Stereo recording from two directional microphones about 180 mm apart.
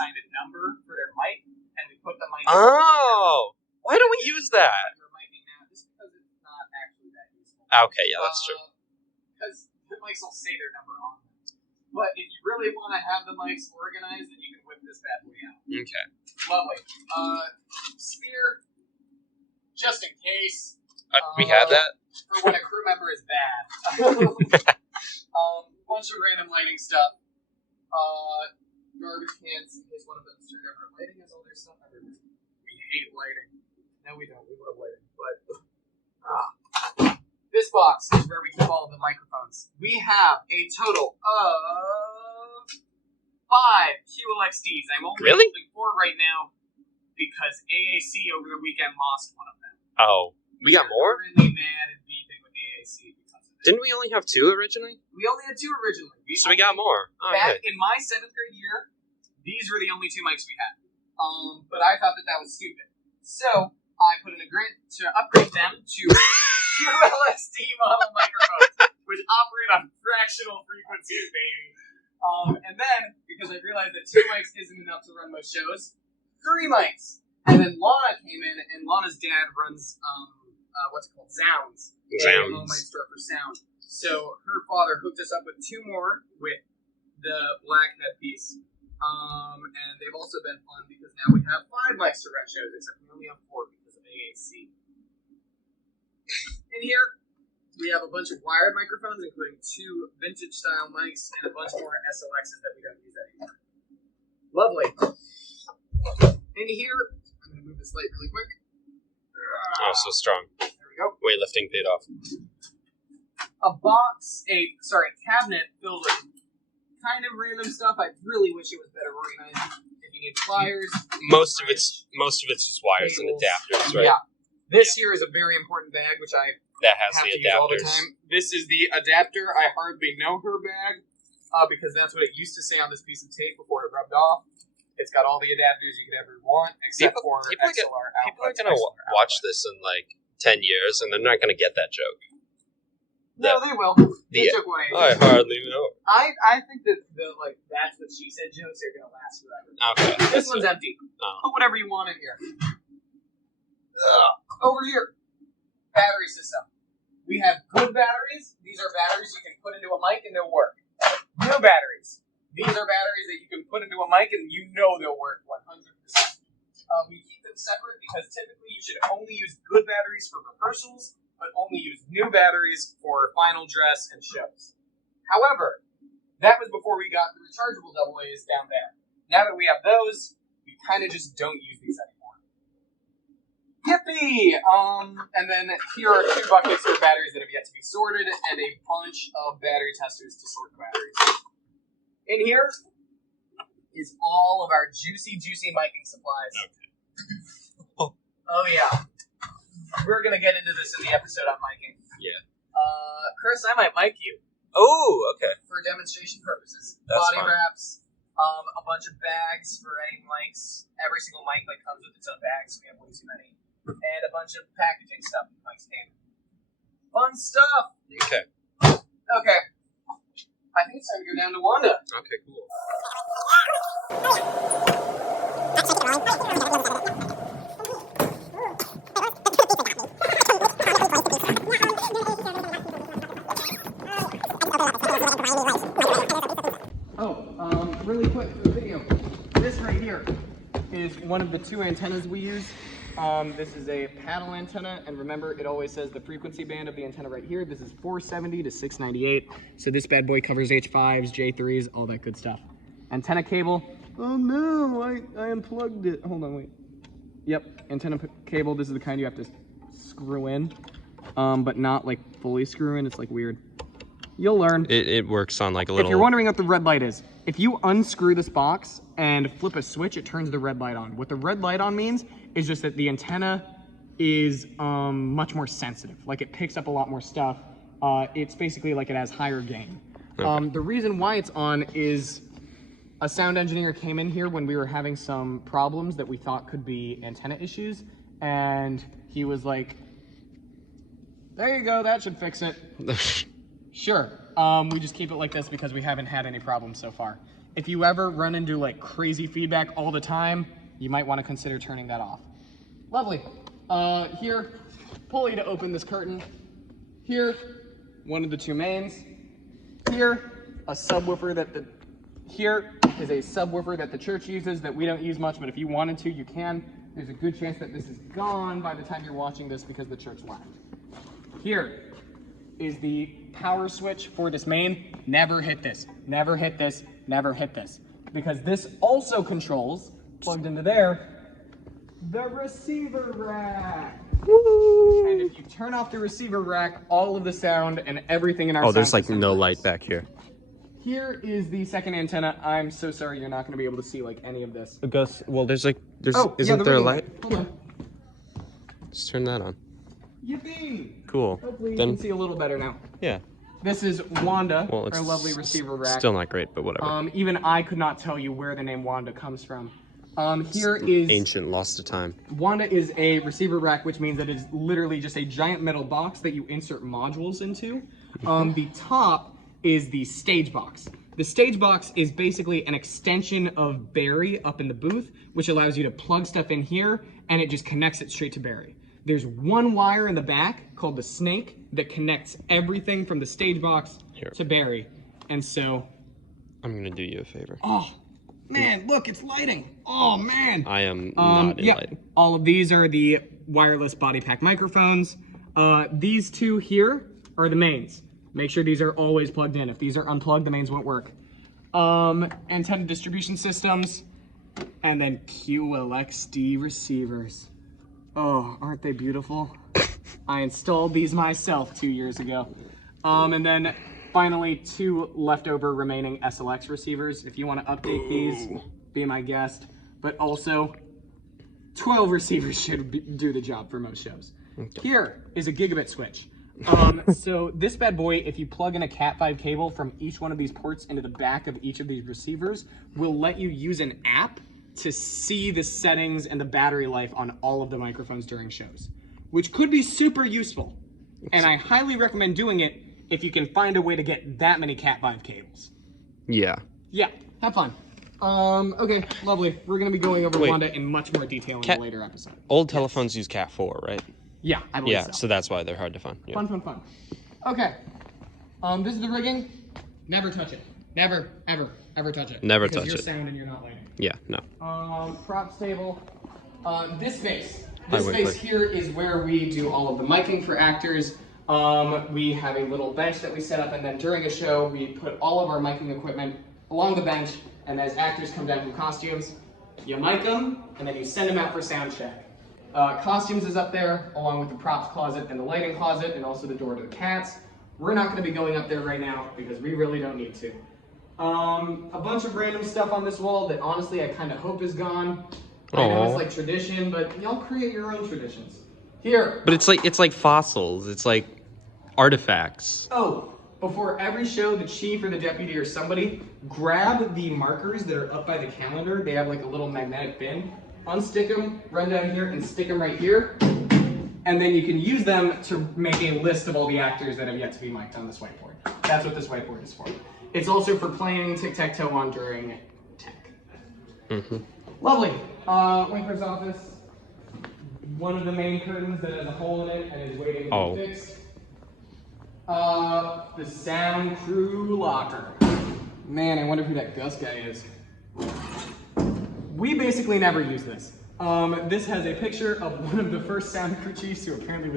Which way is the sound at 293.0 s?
Centre (ahead or behind).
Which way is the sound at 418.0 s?
10° left (ahead or behind).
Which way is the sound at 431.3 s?
20° left (ahead or behind).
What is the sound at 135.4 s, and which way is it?
Speech, 20° right (ahead or behind).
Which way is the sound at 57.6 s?
5° right (ahead or behind).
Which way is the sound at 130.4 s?
15° left (ahead or behind).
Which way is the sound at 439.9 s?
35° right (ahead or behind).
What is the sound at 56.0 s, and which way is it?
Speech, 10° left (ahead or behind).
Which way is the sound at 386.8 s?
Centre (ahead or behind).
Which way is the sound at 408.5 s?
30° right (ahead or behind).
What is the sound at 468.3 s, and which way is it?
Speech, 45° right (ahead or behind).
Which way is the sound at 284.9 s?
20° right (ahead or behind).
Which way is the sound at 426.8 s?
10° left (ahead or behind).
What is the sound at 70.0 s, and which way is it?
Speech, 15° left (ahead or behind).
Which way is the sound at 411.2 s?
30° right (ahead or behind).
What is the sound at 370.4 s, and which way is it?
Speech, 30° right (ahead or behind).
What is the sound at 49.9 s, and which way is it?
Speech, 10° left (ahead or behind).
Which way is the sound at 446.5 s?
15° left (ahead or behind).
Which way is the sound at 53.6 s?
15° left (ahead or behind).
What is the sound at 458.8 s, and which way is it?
Speech, 5° left (ahead or behind).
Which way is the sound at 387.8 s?
35° right (ahead or behind).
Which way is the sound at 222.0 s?
15° left (ahead or behind).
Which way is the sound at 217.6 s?
Centre (ahead or behind).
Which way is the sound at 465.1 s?
15° left (ahead or behind).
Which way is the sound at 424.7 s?
10° left (ahead or behind).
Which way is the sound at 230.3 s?
5° left (ahead or behind).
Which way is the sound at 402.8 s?
35° right (ahead or behind).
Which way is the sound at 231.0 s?
10° left (ahead or behind).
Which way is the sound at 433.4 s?
30° right (ahead or behind).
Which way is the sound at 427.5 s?
30° right (ahead or behind).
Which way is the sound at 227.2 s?
Centre (ahead or behind).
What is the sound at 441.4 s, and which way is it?
A man's voice, 35° right (ahead or behind).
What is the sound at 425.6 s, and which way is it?
Speech, 30° right (ahead or behind).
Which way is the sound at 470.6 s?
55° left (ahead or behind).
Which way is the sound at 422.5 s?
30° right (ahead or behind).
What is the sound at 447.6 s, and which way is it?
A man's voice, 30° right (ahead or behind).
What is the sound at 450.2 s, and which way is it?
Speech, 35° right (ahead or behind).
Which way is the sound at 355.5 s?
5° left (ahead or behind).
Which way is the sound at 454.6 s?
10° right (ahead or behind).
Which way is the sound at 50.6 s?
20° left (ahead or behind).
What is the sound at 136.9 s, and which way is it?
Speech, 5° left (ahead or behind).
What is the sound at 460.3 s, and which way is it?
A man's voice, 60° left (ahead or behind).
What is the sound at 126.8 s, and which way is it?
Speech, 5° right (ahead or behind).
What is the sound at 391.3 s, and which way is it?
A man's voice, 40° right (ahead or behind).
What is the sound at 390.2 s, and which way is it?
A man's voice, 45° right (ahead or behind).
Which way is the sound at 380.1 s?
25° right (ahead or behind).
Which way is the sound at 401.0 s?
30° right (ahead or behind).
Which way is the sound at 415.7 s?
10° right (ahead or behind).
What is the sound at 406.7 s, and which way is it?
Speech, 30° right (ahead or behind).